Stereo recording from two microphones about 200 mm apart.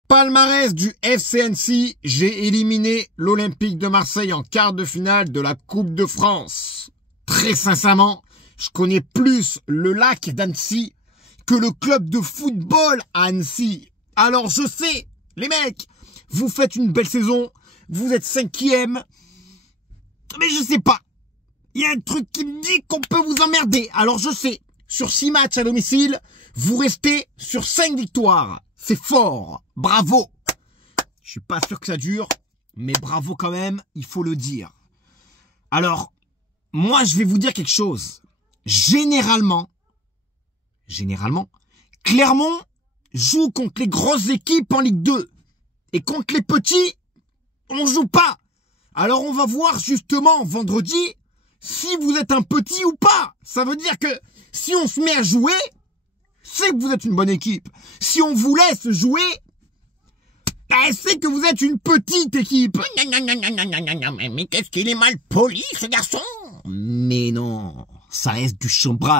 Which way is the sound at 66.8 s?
25° left (ahead or behind).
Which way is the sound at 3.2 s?
25° left (ahead or behind).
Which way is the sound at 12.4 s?
30° left (ahead or behind).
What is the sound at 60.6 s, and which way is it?
Speech, 30° left (ahead or behind).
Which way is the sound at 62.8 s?
40° right (ahead or behind).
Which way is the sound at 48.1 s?
30° left (ahead or behind).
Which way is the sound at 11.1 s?
30° left (ahead or behind).